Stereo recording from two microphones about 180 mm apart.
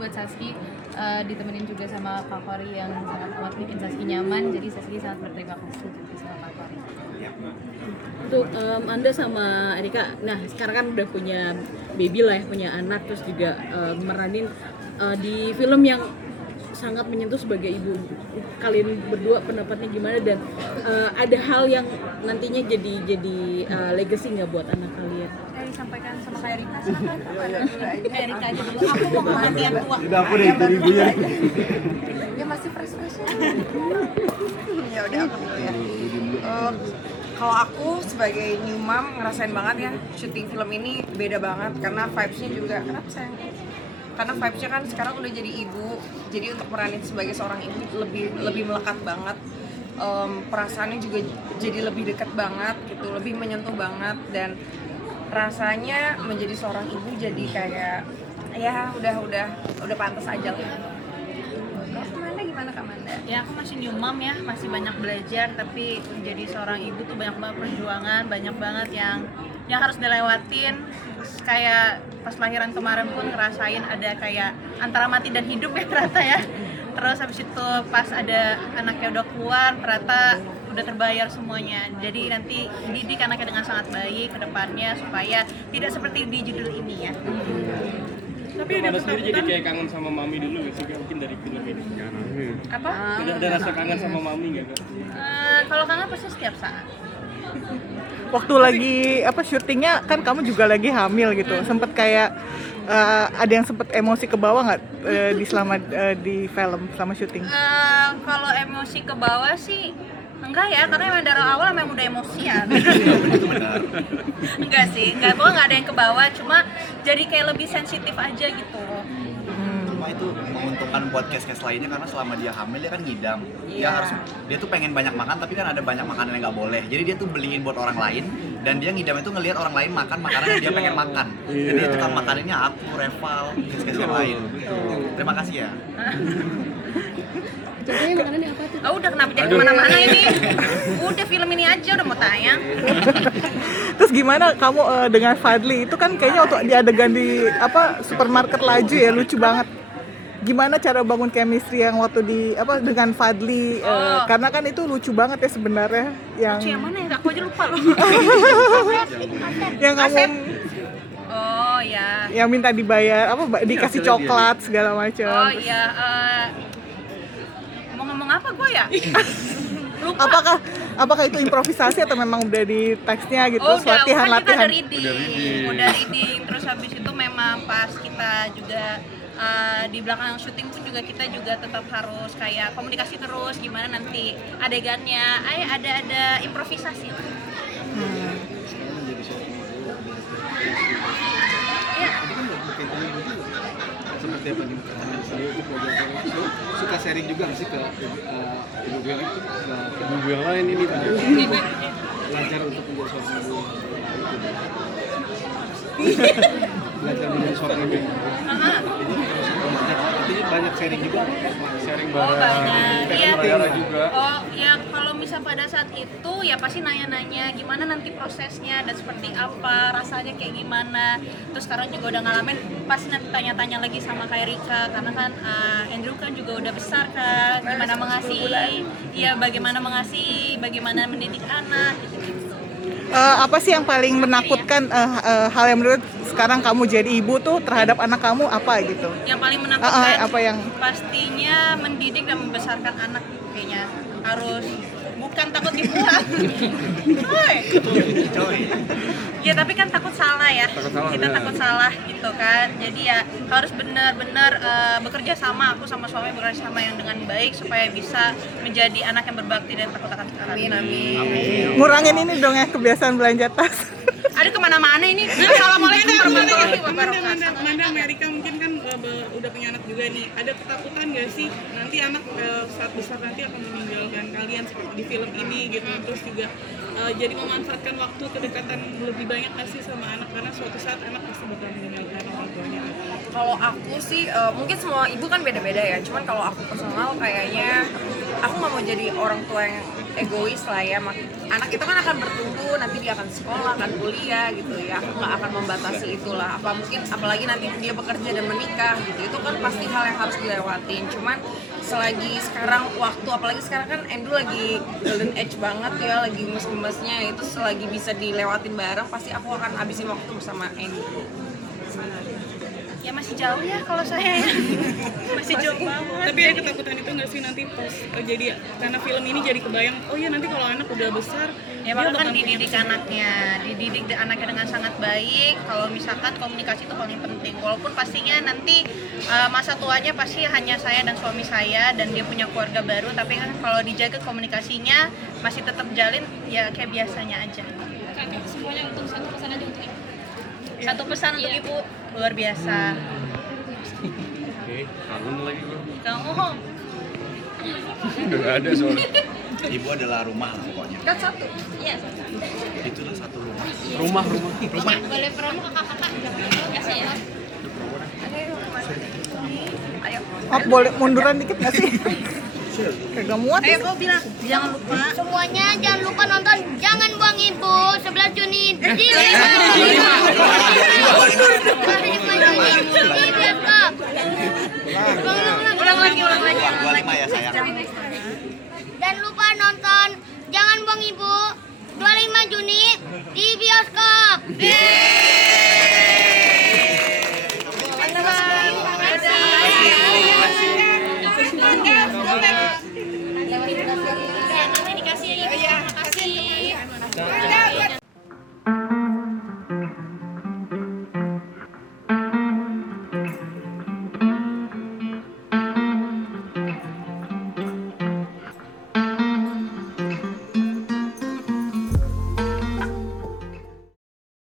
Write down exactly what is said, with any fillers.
Buat Saski, uh, ditemenin juga sama Kak Kori yang sangat amat bikin Saski nyaman, jadi Saski sangat berterima kasih juga sama Kak Kori. Untuk um, Anda sama Erika, nah sekarang kan udah punya baby lah ya, punya anak, terus juga uh, meranin uh, di film yang sangat menyentuh sebagai ibu. Kalian berdua pendapatnya gimana, dan uh, ada hal yang nantinya jadi jadi uh, legacy nggak buat anak kalian? Saya sampaikan sama Kak Erika, silakan. Kak Erika aja dulu. Aku mau ngomong yang tua. Udah aku deh dari ibunya. Ya masih fresh-fresh. Ya udah aku dulu ya. Uh, kalau aku sebagai new mom ngerasain banget ya, syuting film ini beda banget karena vibes-nya juga kenapa sayang? Karena vibes-nya kan sekarang udah jadi ibu, jadi untuk meranin sebagai seorang ibu lebih lebih melekat banget, um, perasaannya juga jadi lebih dekat banget gitu, lebih menyentuh banget, dan rasanya menjadi seorang ibu jadi kayak ya udah udah udah pantas aja lah. Kamanda gimana Kamanda? Ya aku masih new mom ya, masih banyak belajar, tapi menjadi seorang ibu tuh banyak banget perjuangan, banyak banget yang yang harus dilewatin. Kayak pas lahiran kemarin pun ngerasain ada kayak antara mati dan hidup ya ternyata ya. Terus habis itu pas ada anaknya udah keluar ternyata udah terbayar semuanya. Jadi nanti didik anaknya dengan sangat baik ke depannya supaya tidak seperti di judul ini ya. Tapi ada sendiri jadi kayak kangen sama mami dulu gitu, mungkin dari film ini. Apa? Ada, ada rasa kangen sama mami nggak kak? Uh, kalau kangen pasti setiap saat. Waktu lagi apa syutingnya kan kamu juga lagi hamil gitu, hmm. sempet kayak uh, ada yang sempet emosi ke bawah nggak uh, di selama uh, di film selama syuting? Uh, kalau emosi ke bawah sih enggak ya, karena emang dari awal emang udah emosian. Enggak sih, enggak, pokoknya nggak ada yang ke bawah, cuma jadi kayak lebih sensitif aja gitu. Cuma itu menguntungkan buat case-case lainnya karena selama dia hamil dia kan ngidam, yeah. dia harus dia tuh pengen banyak makan tapi kan ada banyak makanan yang nggak boleh, jadi dia tuh beliin buat orang lain dan dia ngidam itu ngelihat orang lain makan makanan yang dia pengen makan, yeah. jadi itu kan makanannya aku, Reval, case-case yang lain. Terima kasih ya. Contohnya makanannya apa tuh? Oh udah kenapa jadi kemana-mana ini? Udah film ini aja udah mau tayang. Terus gimana kamu uh, dengan Fadli? Itu kan kayaknya waktu di adegan di apa supermarket laju ya, lucu banget. Gimana cara bangun chemistry yang waktu di apa dengan Fadli? Oh. Uh, karena kan itu lucu banget ya sebenarnya. Yang lucu yang mana ya? Aku aja lupa loh. Yang kamu oh ya. Yang minta dibayar apa dikasih coklat segala macam. Oh iya. Uh, mau ngomong apa gue ya? Lupa. Apakah apakah itu improvisasi atau memang udah di teksnya gitu? Oh, udah, latihan kan latihan. Kita udah reading. udah reading. Udah reading. Terus habis itu memang pas kita juga uh, di belakang syuting pun juga kita juga tetap harus kayak komunikasi terus gimana nanti adegannya. Ay ada ada improvisasi. Hmm. Ya. Seperti apa di saya itu program suka sharing juga nggak sih ke uh, ibu gue itu ke ibu yang lain ini belajar untuk menjadi seorang ibu belajar menjadi seorang ibu jadi banyak sharing juga sharing bareng iya juga oh ya kalau misal pada saat itu ya pasti nanya-nanya gimana nanti prosesnya dan seperti apa rasanya kayak gimana Terus sekarang juga udah ngalamin, pas nanti tanya-tanya lagi sama kayak Rika, karena kan uh, Andrew kan juga udah besar kan, gimana mengasihi, ya bagaimana mengasihi, bagaimana mendidik anak gitu. Uh, apa sih yang paling menakutkan uh, uh, hal yang menurut sekarang kamu jadi ibu tuh terhadap anak kamu apa gitu? Yang paling menakutkan uh, uh, apa yang pastinya mendidik dan membesarkan anak kayaknya harus, bukan takut dibuang. Ya tapi kan takut salah ya, takut salah, kita ya. takut salah gitu kan. Jadi ya harus benar-benar uh, bekerja sama, aku sama suami bekerja sama yang dengan baik supaya bisa menjadi anak yang berbakti dan takut akan Tuhan. Amin, amin. Amin. Ngurangin ini dong ya kebiasaan belanja tas. Ada kemana-mana ini. Assalamualaikum warahmatullahi wabarakatuh. Manda, Amerika mungkin kan uh, udah punya anak juga nih. Ada ketakutan nggak sih nanti anak uh, saat besar nanti akan meninggalkan kalian seperti di film ini gitu? Terus juga uh, jadi memanfaatkan waktu kedekatan lebih banyak nggak sih sama anak, karena suatu saat anak pasti bakal meninggalkan orang tuanya. Kalau aku sih uh, mungkin semua ibu kan beda-beda ya. Cuman kalau aku personal kayaknya aku nggak mau jadi orang tua yang egois lah ya. Anak itu kan akan bertumbuh, nanti dia akan sekolah, akan kuliah gitu ya. Aku nggak akan membatasi itulah. Apa mungkin apalagi nanti dia bekerja dan menikah gitu, itu kan pasti hal yang harus dilewatin. Cuman selagi sekarang waktu, apalagi sekarang kan Andrew lagi golden age banget ya, lagi gemes-gemesnya, itu selagi bisa dilewatin bareng pasti aku akan habisin waktu bersama Andrew. Ya masih jauh ya kalau saya ya. Masih jauh banget. Tapi ya ketakutan itu nggak sih nanti pas oh, jadi karena film ini jadi kebayang, oh ya nanti kalau anak udah besar ya bakal kan dididik anaknya, dididik anaknya dengan sangat baik. Kalau misalkan komunikasi itu paling penting, walaupun pastinya nanti uh, masa tuanya pasti hanya saya dan suami saya dan dia punya keluarga baru, tapi kan kalau dijaga komunikasinya masih tetap jalin ya kayak biasanya aja. Kakak semuanya untuk satu pesan aja untuk ibu. Satu pesan untuk ibu luar biasa. Oke, kangen lagi bro. Kamu? Udah ada soalnya. Ibu adalah rumah lah pokoknya. Kan satu? Iya satu. Itulah satu rumah. Rumah, rumah, rumah. Boleh promo kakak-kakak? Kasih ya. Ayo. Oh, boleh munduran dikit nggak sih? Kagak muat. Ayo kau bilang, jangan lupa. Semuanya jangan lupa nonton Jangan Buang Ibu sebelas Juni di lima. Ulang lagi, ulang lagi. dua puluh lima ya sayang. Dan lupa nonton Jangan Buang Ibu dua puluh lima Juni di bioskop. Nanti dikasih ya, Ibu. Ya, makasih.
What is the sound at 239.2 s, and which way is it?
A woman's voice, 25° left (ahead or behind).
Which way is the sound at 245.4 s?
25° left (ahead or behind).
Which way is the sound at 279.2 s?
75° left (ahead or behind).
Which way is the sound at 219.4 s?
30° left (ahead or behind).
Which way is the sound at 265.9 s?
80° left.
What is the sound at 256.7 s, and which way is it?
Speech, 15° left (ahead or behind).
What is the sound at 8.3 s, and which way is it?
Speech, 90° left.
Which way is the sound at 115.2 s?
20° left (ahead or behind).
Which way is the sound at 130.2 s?
5° left (ahead or behind).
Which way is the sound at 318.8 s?
70° left (ahead or behind).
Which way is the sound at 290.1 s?
Centre (ahead or behind).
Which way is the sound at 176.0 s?
15° left (ahead or behind).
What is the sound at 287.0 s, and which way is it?
A woman's voice, 10° right (ahead or behind).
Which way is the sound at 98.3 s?
10° left (ahead or behind).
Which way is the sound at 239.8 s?
5° left (ahead or behind).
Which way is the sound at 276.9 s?
75° left (ahead or behind).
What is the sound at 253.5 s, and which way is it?
Speech, 15° left (ahead or behind).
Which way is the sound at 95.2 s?
20° left (ahead or behind).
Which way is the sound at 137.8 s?
15° left (ahead or behind).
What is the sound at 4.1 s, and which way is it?
Speech, 30° left (ahead or behind).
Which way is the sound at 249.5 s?
5° left (ahead or behind).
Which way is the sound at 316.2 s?
80° left.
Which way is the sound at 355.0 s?
40° left (ahead or behind).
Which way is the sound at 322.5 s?
15° left (ahead or behind).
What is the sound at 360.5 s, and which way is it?
A man's voice, 10° left (ahead or behind).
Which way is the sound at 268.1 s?
80° left.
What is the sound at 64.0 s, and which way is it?
Speech, 25° left (ahead or behind).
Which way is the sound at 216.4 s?
20° left (ahead or behind).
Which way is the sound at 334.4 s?
20° left (ahead or behind).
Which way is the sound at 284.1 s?
10° right (ahead or behind).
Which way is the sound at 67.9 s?
20° left (ahead or behind).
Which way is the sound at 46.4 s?
5° right (ahead or behind).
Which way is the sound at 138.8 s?
20° left (ahead or behind).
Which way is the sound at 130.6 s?
25° left (ahead or behind).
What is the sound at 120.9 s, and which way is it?
Speech, 35° left (ahead or behind).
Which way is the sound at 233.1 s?
5° left (ahead or behind).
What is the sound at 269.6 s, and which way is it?
Speech, 75° left (ahead or behind).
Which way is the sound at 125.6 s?
30° left (ahead or behind).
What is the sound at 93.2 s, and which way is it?
A man's voice, 50° left (ahead or behind).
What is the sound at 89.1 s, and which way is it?
Speech, 50° left (ahead or behind).